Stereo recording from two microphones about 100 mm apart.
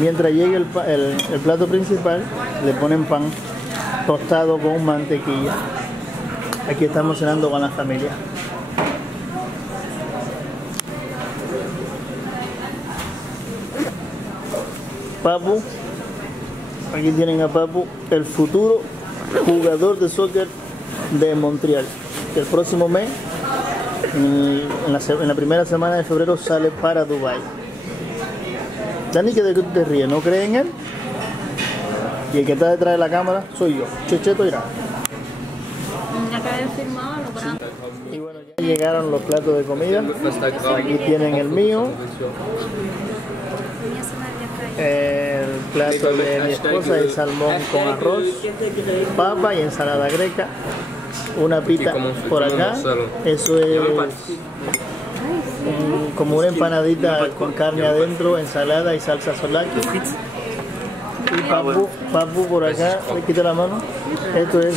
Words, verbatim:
Mientras llegue el, el, el plato principal, le ponen pan tostado con mantequilla. Aquí estamos cenando con la familia. Papu, aquí tienen a Papu, el futuro jugador de soccer de Montreal, que el próximo mes, en la, en la primera semana de febrero, sale para Dubái. Dani, que de qué te ríes, ¿no crees en él? Y el que está detrás de la cámara soy yo, Checheto Irá. Y bueno, ya llegaron los platos de comida. Aquí tienen el mío, el plato de mi esposa, el salmón con arroz, papa y ensalada greca, una pita por acá, eso es un, como una empanadita con carne adentro, ensalada y salsa solaki. Y papu, papu por acá, le quita la mano, esto es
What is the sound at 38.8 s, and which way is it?
Speech, 20° left (ahead or behind).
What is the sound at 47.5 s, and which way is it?
Speech, 45° left (ahead or behind).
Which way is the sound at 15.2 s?
20° left (ahead or behind).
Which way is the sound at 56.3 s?
25° left (ahead or behind).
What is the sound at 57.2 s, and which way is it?
Speech, centre (ahead or behind).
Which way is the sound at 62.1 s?
20° left (ahead or behind).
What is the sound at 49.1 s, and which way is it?
Dishes, 20° left (ahead or behind).